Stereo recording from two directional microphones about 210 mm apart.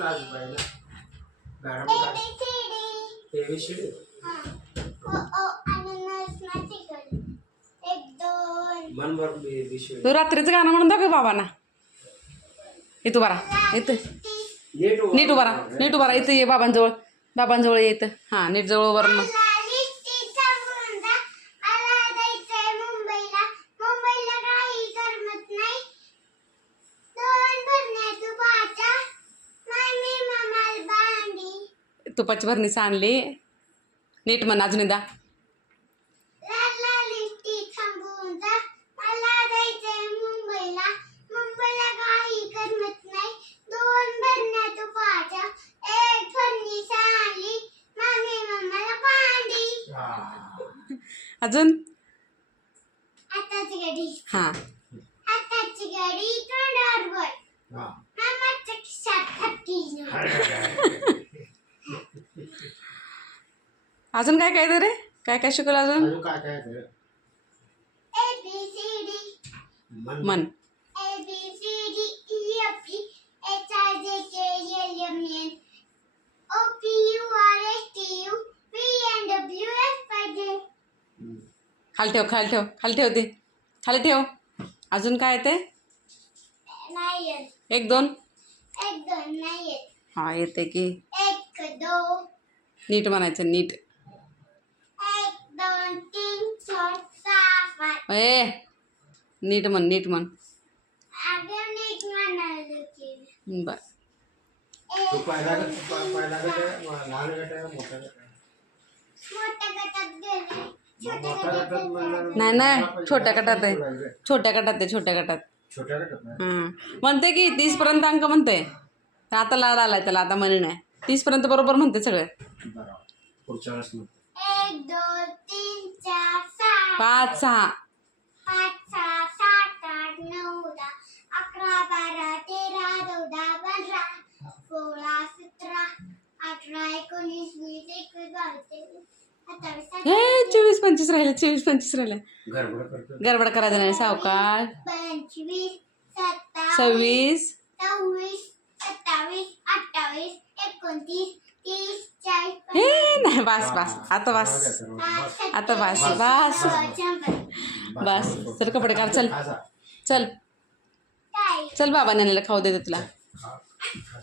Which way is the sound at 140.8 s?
25° left (ahead or behind).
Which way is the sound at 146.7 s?
30° left (ahead or behind).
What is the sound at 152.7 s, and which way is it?
A woman's voice, 25° left (ahead or behind).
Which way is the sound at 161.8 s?
25° left (ahead or behind).